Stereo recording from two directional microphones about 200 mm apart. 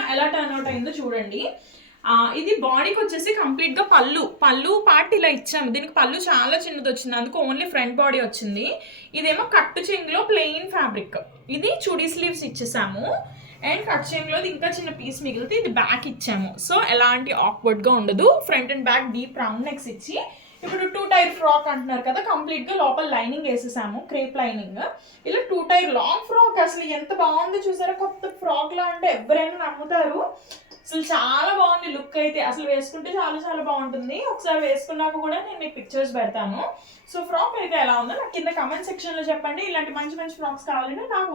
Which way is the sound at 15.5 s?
55° right (ahead or behind).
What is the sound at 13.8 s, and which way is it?
A woman's voice, 45° right (ahead or behind).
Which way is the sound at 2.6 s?
50° right (ahead or behind).